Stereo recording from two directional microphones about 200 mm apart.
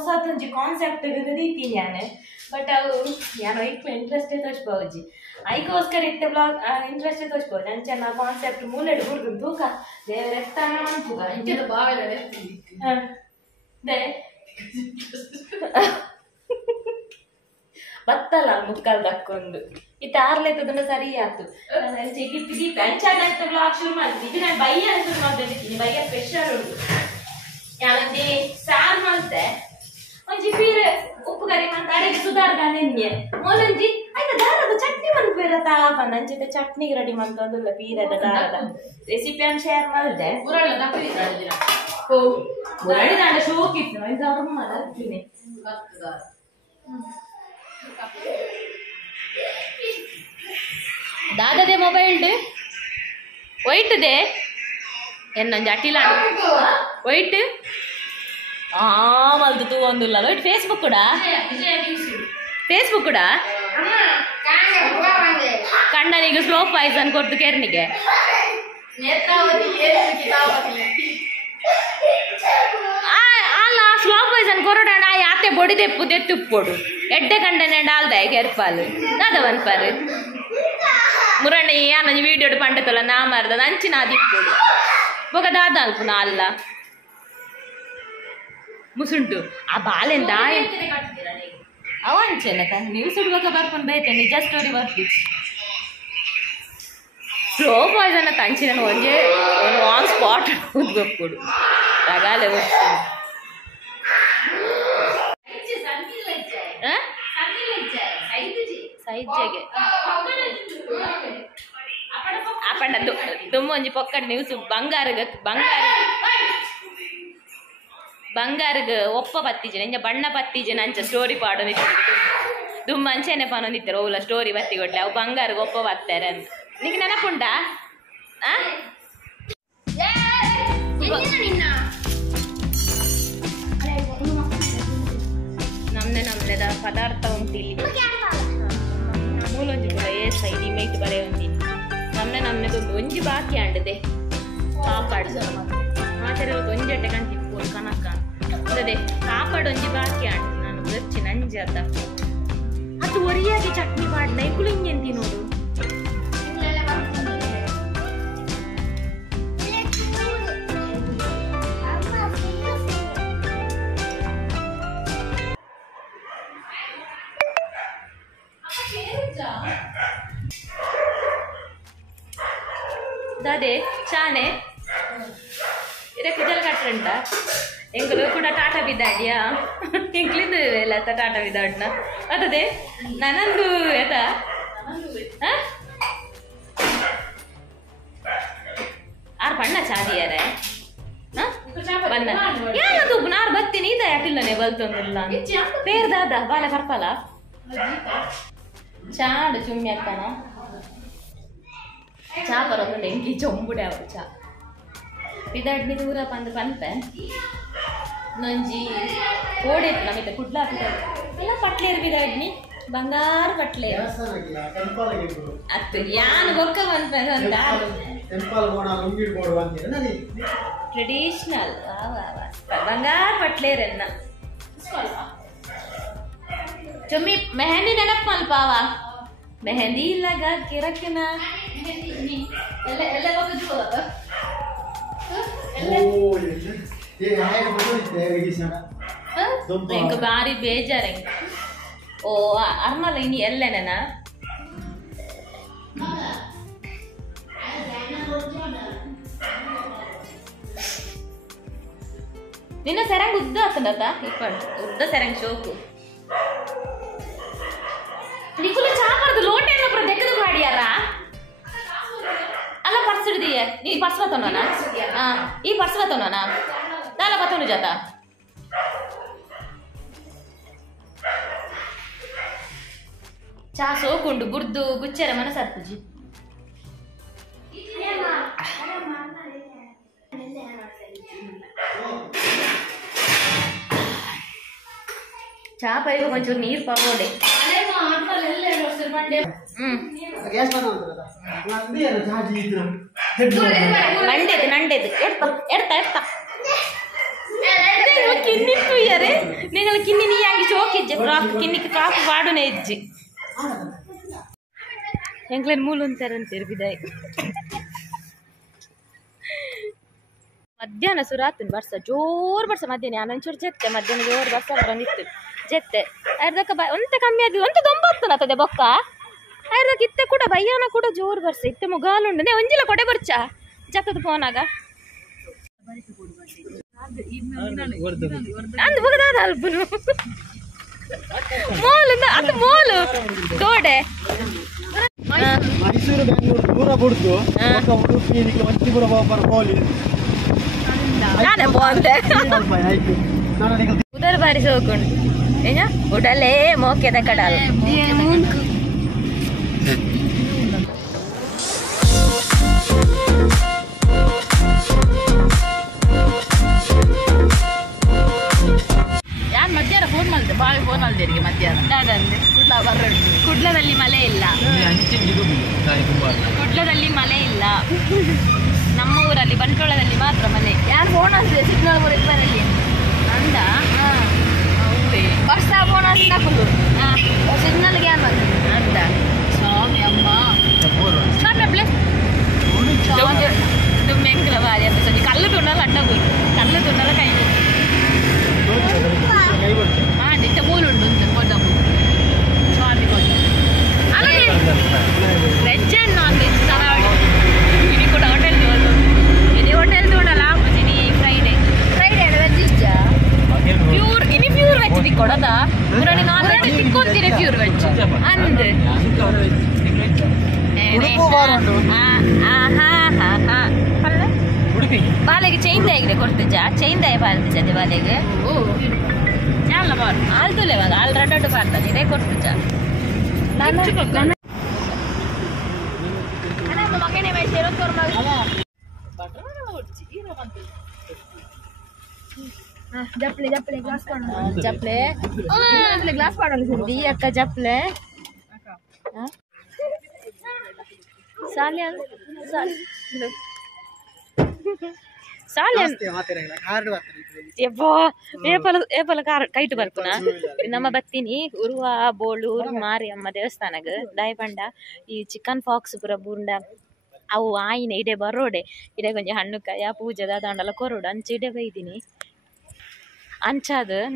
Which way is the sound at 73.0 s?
5° left (ahead or behind).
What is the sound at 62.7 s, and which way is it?
A woman's voice, centre (ahead or behind).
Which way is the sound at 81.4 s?
5° left (ahead or behind).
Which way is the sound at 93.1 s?
25° right (ahead or behind).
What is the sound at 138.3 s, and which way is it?
Music, centre (ahead or behind).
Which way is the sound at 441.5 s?
5° right (ahead or behind).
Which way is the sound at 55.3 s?
Centre (ahead or behind).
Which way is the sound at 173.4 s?
Centre (ahead or behind).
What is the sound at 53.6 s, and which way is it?
A woman's voice, centre (ahead or behind).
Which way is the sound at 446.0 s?
20° left (ahead or behind).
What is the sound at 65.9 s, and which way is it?
A woman's voice, 5° left (ahead or behind).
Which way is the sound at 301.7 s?
Centre (ahead or behind).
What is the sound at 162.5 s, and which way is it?
Music, centre (ahead or behind).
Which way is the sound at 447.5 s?
5° right (ahead or behind).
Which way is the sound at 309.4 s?
5° right (ahead or behind).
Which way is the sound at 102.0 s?
5° left (ahead or behind).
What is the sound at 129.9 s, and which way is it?
Music, centre (ahead or behind).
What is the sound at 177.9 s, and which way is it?
A woman's voice, centre (ahead or behind).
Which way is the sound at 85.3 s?
Centre (ahead or behind).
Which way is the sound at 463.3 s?
Centre (ahead or behind).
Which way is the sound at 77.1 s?
Centre (ahead or behind).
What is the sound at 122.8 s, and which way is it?
A woman's voice, 5° left (ahead or behind).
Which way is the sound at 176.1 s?
Centre (ahead or behind).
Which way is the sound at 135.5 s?
5° left (ahead or behind).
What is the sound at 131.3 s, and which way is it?
Music, 55° left (ahead or behind).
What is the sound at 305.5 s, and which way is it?
A woman's voice, 5° right (ahead or behind).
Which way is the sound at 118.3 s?
5° left (ahead or behind).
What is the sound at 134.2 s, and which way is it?
Music, centre (ahead or behind).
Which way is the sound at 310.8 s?
10° left (ahead or behind).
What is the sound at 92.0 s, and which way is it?
A woman's voice, 15° right (ahead or behind).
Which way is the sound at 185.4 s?
Centre (ahead or behind).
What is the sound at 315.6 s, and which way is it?
A woman's voice, 10° left (ahead or behind).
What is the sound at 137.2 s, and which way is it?
Speech, 5° left (ahead or behind).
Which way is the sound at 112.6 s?
5° left (ahead or behind).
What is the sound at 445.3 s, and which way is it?
Speech, centre (ahead or behind).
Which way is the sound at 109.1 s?
Centre (ahead or behind).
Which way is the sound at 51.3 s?
25° right (ahead or behind).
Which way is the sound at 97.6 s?
5° left (ahead or behind).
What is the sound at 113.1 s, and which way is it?
Speech, 5° left (ahead or behind).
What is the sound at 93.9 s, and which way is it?
A woman's voice, 5° right (ahead or behind).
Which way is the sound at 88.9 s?
5° left (ahead or behind).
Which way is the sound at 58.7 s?
15° right (ahead or behind).